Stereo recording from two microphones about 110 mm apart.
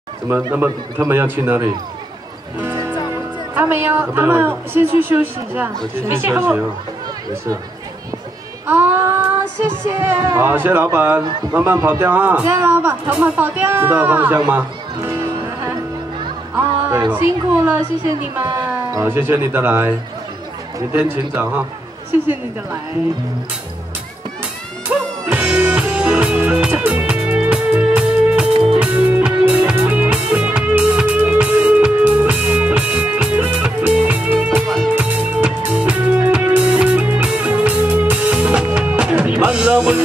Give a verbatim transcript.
怎么？那么他们要去哪里？他们要，他们先去休息一下。先去休息哦，没事。啊，谢谢。好，谢谢老板，慢慢跑掉啊。谢谢老板，慢慢跑掉。知道方向吗？啊，辛苦了，谢谢你们。好，谢谢你的来，明天请早哈。谢谢你的来。慢了。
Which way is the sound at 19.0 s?
20° right (ahead or behind).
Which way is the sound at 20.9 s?
20° right (ahead or behind).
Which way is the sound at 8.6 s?
25° right (ahead or behind).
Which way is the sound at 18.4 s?
35° right (ahead or behind).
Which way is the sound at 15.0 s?
25° right (ahead or behind).